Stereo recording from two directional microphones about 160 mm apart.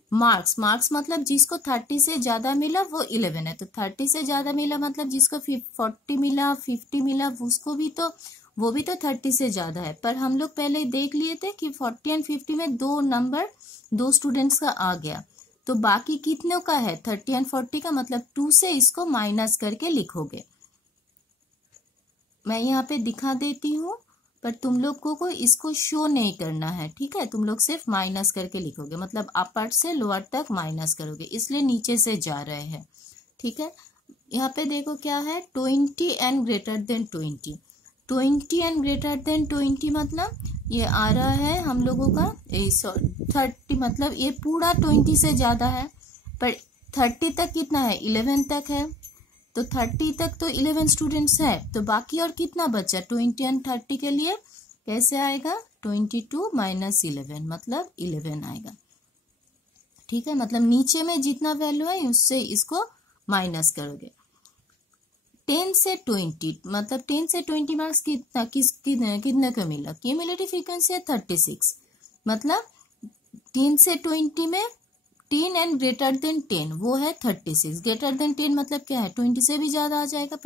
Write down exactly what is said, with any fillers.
Marks, marks मतलब जिसको thirty से ज्यादा मिला वो इलेवन है, तो थर्टी से ज्यादा मिला मतलब जिसको फोर्टी मिला, फिफ्टी मिला, उसको भी तो वो भी तो थर्टी से ज्यादा है। पर हम लोग पहले देख लिए थे कि फोर्टी एंड फिफ्टी में दो नंबर दो स्टूडेंट्स का आ गया, तो बाकी कितनों का है थर्टी एंड फोर्टी का, मतलब टू से इसको माइनस करके लिखोगे। मैं यहाँ पे दिखा देती हूँ, पर तुम लोग को, को इसको शो नहीं करना है, ठीक है। तुम लोग सिर्फ माइनस करके लिखोगे, मतलब अपर से लोअर तक माइनस करोगे, इसलिए नीचे से जा रहे हैं, ठीक है। यहाँ पे देखो क्या है, twenty and greater than twenty. Twenty and greater than twenty मतलब ये आ रहा है हम लोगों का थर्टी, मतलब ये पूरा ट्वेंटी से ज्यादा है, पर थर्टी तक कितना है, इलेवन तक है, तो थर्टी तक तो इलेवन स्टूडेंट्स है, तो बाकी और कितना बचा ट्वेंटी एंड थर्टी के लिए, कैसे आएगा, ट्वेंटी टू माइनस इलेवन मतलब इलेवन आएगा, ठीक है। मतलब नीचे में जितना वैल्यू है उससे इसको माइनस करोगे। टेन से ट्वेंटी मतलब टेन से ट्वेंटी मार्क्स कितना किस कितने कितने का मिला, क्यूमुलेटिव फ्रीक्वेंसी है थर्टी सिक्स, मतलब टेन से ट्वेंटी में ten and greater than ten वो है thirty six, greater than ten मतलब क्या है, ट्वेंटी से भी ज्यादा आ जाएगा।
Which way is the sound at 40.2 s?
20° left (ahead or behind).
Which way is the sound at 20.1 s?
20° left (ahead or behind).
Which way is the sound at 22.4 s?
20° left (ahead or behind).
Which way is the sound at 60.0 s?
20° left (ahead or behind).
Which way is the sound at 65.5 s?
20° left (ahead or behind).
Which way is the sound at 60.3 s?
20° left (ahead or behind).